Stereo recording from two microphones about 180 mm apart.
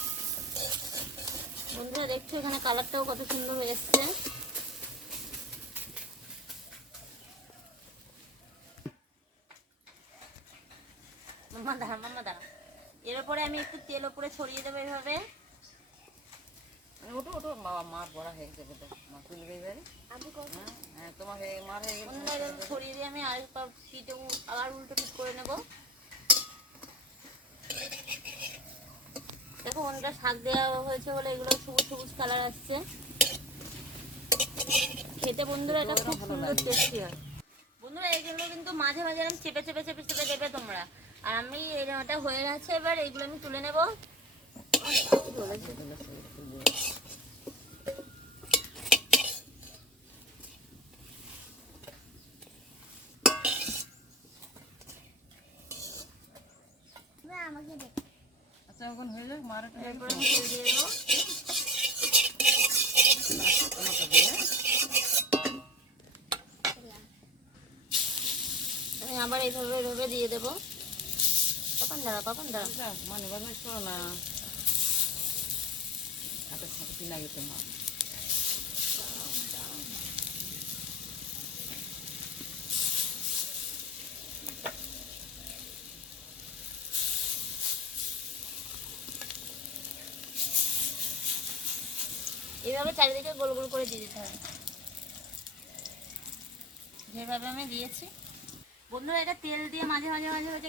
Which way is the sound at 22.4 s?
25° right (ahead or behind).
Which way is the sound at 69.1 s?
20° right (ahead or behind).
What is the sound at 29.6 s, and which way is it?
A woman's voice, 20° right (ahead or behind).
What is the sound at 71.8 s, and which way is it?
Speech, 10° right (ahead or behind).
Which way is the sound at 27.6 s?
10° right (ahead or behind).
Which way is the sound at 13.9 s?
15° right (ahead or behind).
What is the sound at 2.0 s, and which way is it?
Speech, 25° right (ahead or behind).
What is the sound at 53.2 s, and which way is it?
Clink, 5° right (ahead or behind).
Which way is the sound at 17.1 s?
5° right (ahead or behind).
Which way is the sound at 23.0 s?
10° right (ahead or behind).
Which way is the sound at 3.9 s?
5° right (ahead or behind).